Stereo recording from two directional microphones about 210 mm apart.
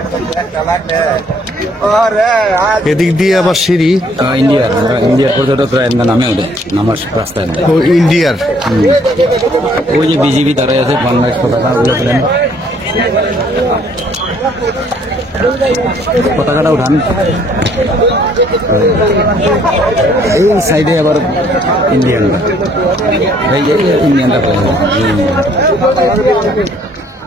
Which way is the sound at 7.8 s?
Centre (ahead or behind).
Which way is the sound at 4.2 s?
20° right (ahead or behind).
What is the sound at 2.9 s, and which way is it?
Speech, centre (ahead or behind).